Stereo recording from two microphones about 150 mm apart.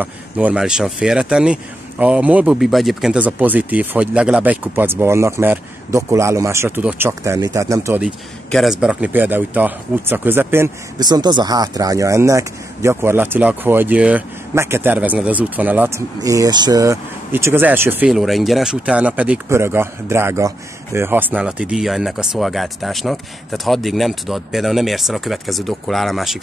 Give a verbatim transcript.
normálisan félretenni. A Molbubiba egyébként ez a pozitív, hogy legalább egy kupacban vannak, mert dokkolállomásra tudod csak tenni, tehát nem tudod így keresztbe rakni például itt a utca közepén, viszont az a hátránya ennek gyakorlatilag, hogy meg kell tervezned az útvonalat, és itt csak az első fél óra ingyenes, utána pedig pörög a drága használati díja ennek a szolgáltatásnak, tehát ha addig nem tudod, például nem érsz el a következő dokkolállomásig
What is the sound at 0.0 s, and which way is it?
Speech, 10° right (ahead or behind).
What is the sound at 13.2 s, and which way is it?
Speech, 10° right (ahead or behind).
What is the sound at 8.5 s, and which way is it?
Speech, centre (ahead or behind).